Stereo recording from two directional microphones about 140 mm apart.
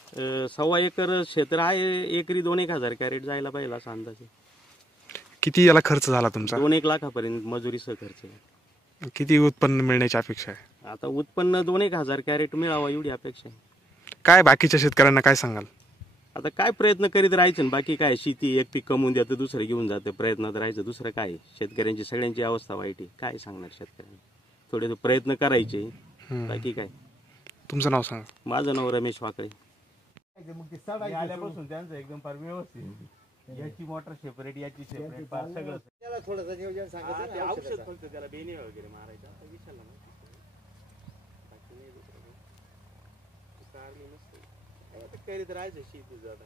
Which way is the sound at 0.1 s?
35° left (ahead or behind).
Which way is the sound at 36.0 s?
90° right.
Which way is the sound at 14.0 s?
15° left (ahead or behind).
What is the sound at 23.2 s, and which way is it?
Speech, 40° left (ahead or behind).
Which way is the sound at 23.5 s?
30° left (ahead or behind).